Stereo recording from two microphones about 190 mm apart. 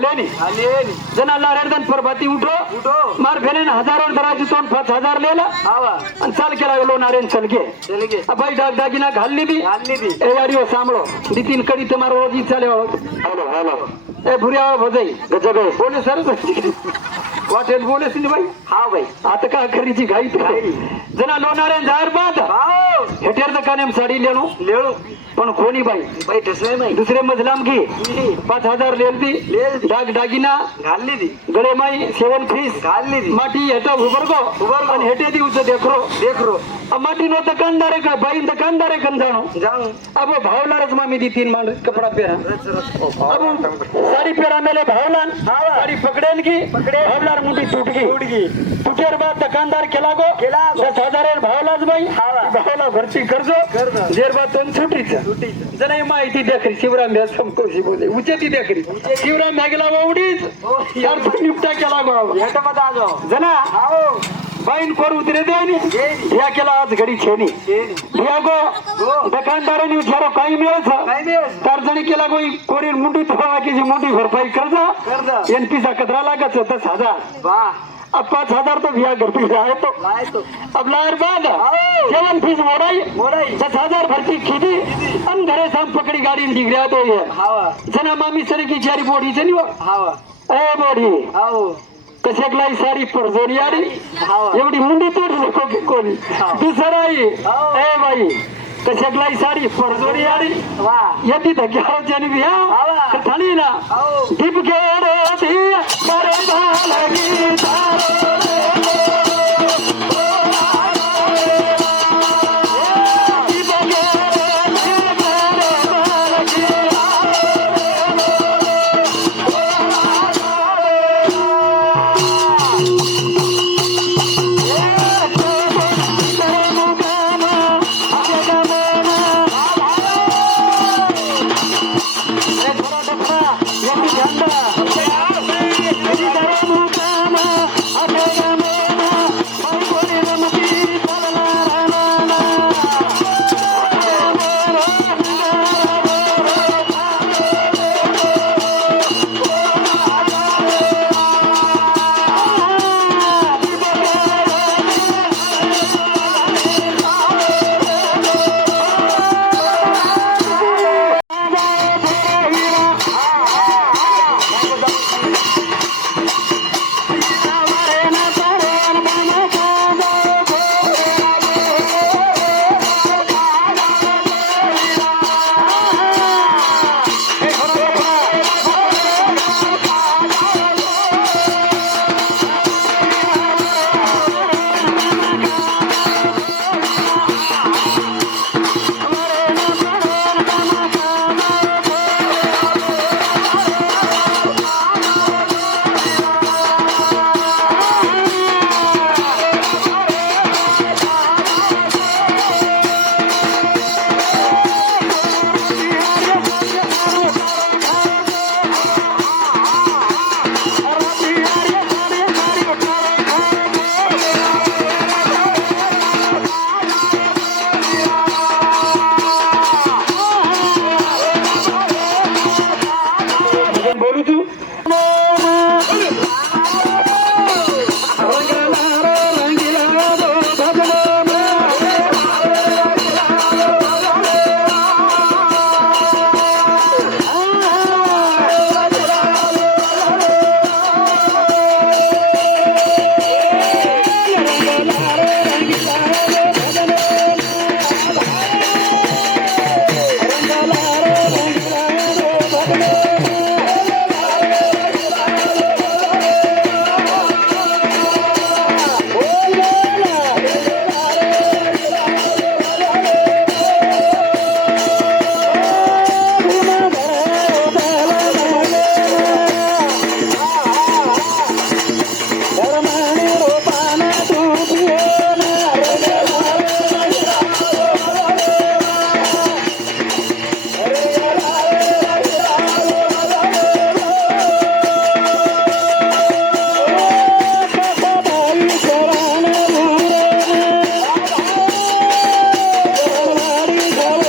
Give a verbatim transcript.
जना लारेडन परबती उठो उठो मार भेने हजारों दराजी तोन पाच हजार लेला आवा आणि चाल केला गेलो नारेन चल गे चल गे अबाई डाग दागिना घालली बी घालली बी ए याडियो सांभळो नितीन कडी तुम्हारो रोजी चाल्यो हेलो हेलो ए भुरिया भजई गजब बोले सर वाटेल बोले सिनी भाई हां भाई आता का करीची घाई घाई जना लोनारेन जाहीर बात हां हेटेर दुकानेम साडी लेणो लेणो पण कोणी बाई बाई ठसले नाही दुसरे मजलाम की पाच हजार लेलती डाग दागिना घालली दी गळे माई सेवन फीस घालली दी माटी हेटा उबरगो उबर आणि हेटे दी उच देखरो देखरो माटी नो दुकानदार का बाई दुकानदार कन जानो जानो अब भावलारच मामी दी तीन मान कपड़ा पेरा अब साड़ी पेरा मेले भावलान साड़ी पकड़ेन की पकड़े भावलार मुंडी टूट गई टूट गई टूटेर बाद दुकानदार केला गो केला दस हजार भावलाच बाई भावला भरची कर्जो कर्ज जेर बाद तोन छुटीच जनाई माहिती देखरी शिवराम भ्या संकोशी बोले उचेती देखरी शिवराम भ्या गेला उडीच यार निपटा केला गो हेटा मत आजो जना आओ बाइन कोर उतरे देनी या केला आज घडी छेनी या गो दुकानदारांनी विचारो काही मिळेल काही मिळेल चार जणी केला गो कोरी मुंडी थोडा की जी मुंडी भरपाई कर्जा कर्जा एनपी चा कदरा लागत दस हजार वाह अब पाँच हजार तो भैया घर पे आए तो लाए तो अब लार बाद सेवन फीस मोड़ाई मोड़ाई दस हजार भर्ती खीदी हम घरे सब पकड़ी गाड़ी में दिख रहा तो ये हावा जना मामी सर की चारी बोड़ी से नहीं वो हावा ए बोड़ी आओ कसे एकलाई सारी परजोरी आरी हावा एवढी मुंडी तोड नको की कोणी दुसराई ए बाई कसे एकलाई सारी परजोरी आरी वाह यती धक्यारो जनी भी हावा थाली ना दीप गेड़े दिया करे भालगी तारो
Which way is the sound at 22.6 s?
40° right (ahead or behind).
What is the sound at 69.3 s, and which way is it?
A man's voice, 40° right (ahead or behind).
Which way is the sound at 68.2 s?
40° right (ahead or behind).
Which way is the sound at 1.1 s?
45° right (ahead or behind).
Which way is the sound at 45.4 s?
50° right (ahead or behind).